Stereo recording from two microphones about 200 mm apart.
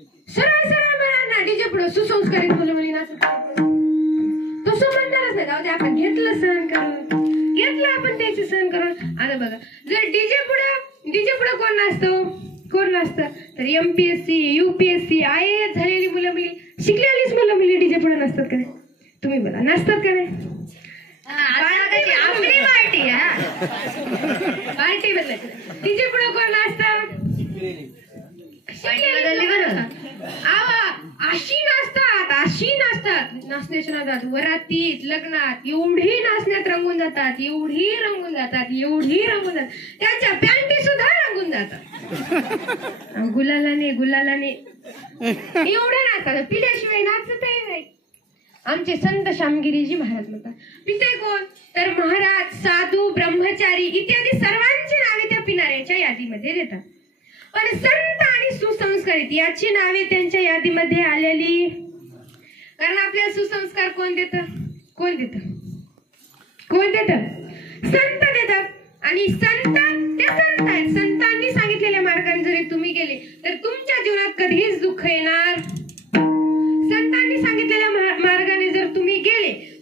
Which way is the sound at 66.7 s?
60° left (ahead or behind).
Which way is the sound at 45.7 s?
45° left (ahead or behind).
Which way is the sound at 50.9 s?
60° left (ahead or behind).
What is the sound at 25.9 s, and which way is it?
A woman's voice, 60° left (ahead or behind).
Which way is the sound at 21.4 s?
60° left (ahead or behind).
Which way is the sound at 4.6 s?
60° left (ahead or behind).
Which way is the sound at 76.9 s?
60° left (ahead or behind).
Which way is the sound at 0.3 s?
60° left (ahead or behind).